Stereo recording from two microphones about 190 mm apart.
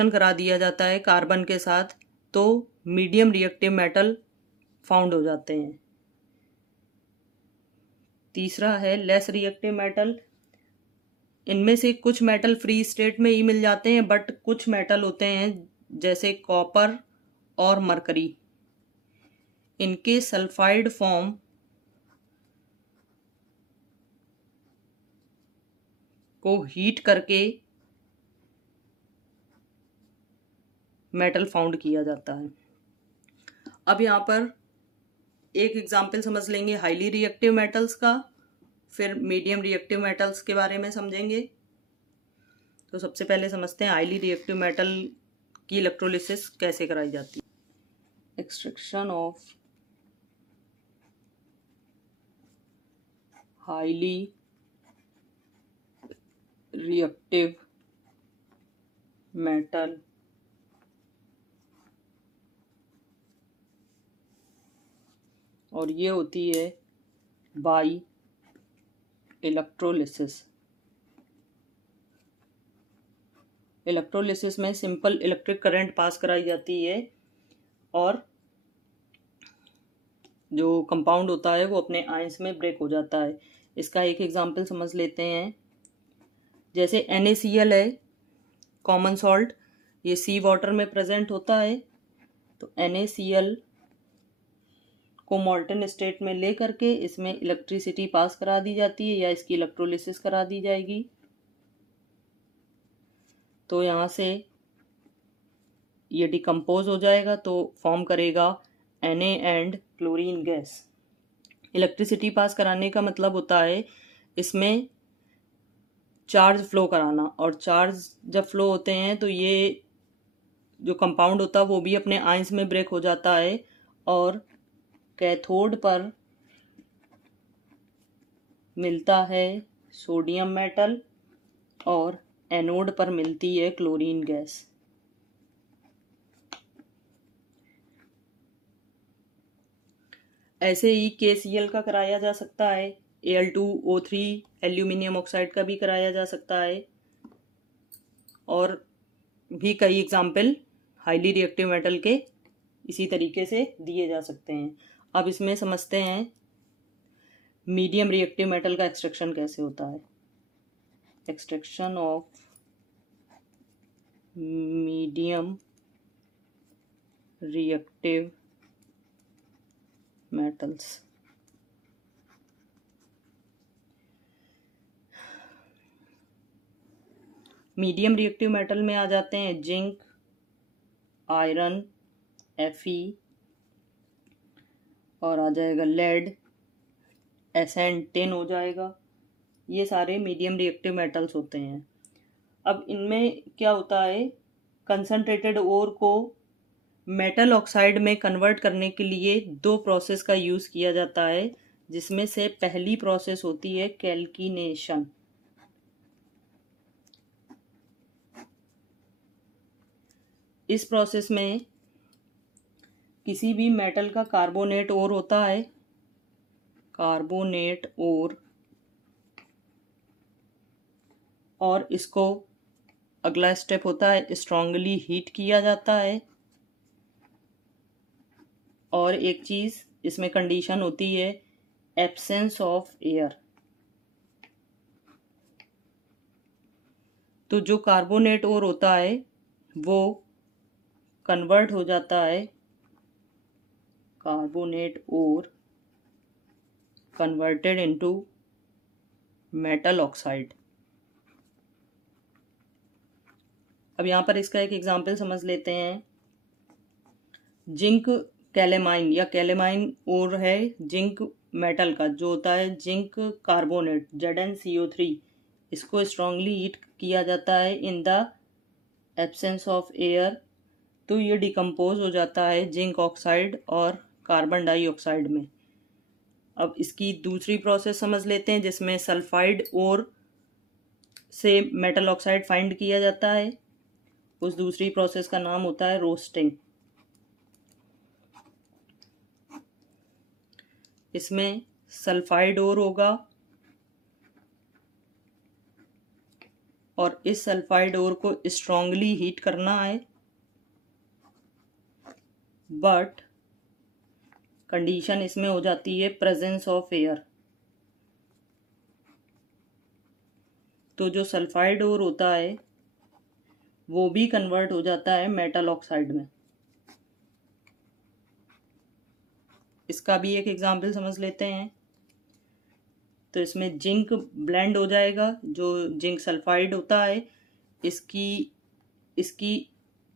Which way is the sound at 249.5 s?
40° right (ahead or behind).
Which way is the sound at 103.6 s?
35° right (ahead or behind).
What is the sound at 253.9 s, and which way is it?
Speech, 45° right (ahead or behind).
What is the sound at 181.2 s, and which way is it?
Speech, 40° right (ahead or behind).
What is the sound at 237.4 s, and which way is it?
Speech, 45° right (ahead or behind).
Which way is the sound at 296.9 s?
40° right (ahead or behind).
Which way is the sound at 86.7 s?
35° right (ahead or behind).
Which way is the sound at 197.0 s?
45° right (ahead or behind).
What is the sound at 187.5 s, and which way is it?
Speech, 40° right (ahead or behind).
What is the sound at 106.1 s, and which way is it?
Speech, 35° right (ahead or behind).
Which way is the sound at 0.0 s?
60° right (ahead or behind).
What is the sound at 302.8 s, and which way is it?
Speech, 45° right (ahead or behind).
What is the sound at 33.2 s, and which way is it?
Clicking, 60° right (ahead or behind).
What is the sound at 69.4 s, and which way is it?
Speech, 30° right (ahead or behind).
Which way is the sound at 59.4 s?
20° right (ahead or behind).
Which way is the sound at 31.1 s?
50° right (ahead or behind).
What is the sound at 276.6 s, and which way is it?
Speech, 45° right (ahead or behind).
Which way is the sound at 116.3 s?
40° right (ahead or behind).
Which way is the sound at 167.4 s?
40° right (ahead or behind).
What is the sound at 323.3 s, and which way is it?
Speech, 45° right (ahead or behind).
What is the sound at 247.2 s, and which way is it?
Speech, 40° right (ahead or behind).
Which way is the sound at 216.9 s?
40° right (ahead or behind).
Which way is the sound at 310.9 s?
45° right (ahead or behind).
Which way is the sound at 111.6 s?
35° right (ahead or behind).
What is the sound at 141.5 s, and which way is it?
Speech, 40° right (ahead or behind).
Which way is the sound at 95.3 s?
30° right (ahead or behind).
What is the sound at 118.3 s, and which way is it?
Speech, 35° right (ahead or behind).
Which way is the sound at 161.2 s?
35° right (ahead or behind).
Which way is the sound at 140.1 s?
45° right (ahead or behind).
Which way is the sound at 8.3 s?
55° right (ahead or behind).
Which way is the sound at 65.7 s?
25° right (ahead or behind).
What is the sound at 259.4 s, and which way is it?
Speech, 45° right (ahead or behind).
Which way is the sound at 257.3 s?
40° right (ahead or behind).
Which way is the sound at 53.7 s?
30° right (ahead or behind).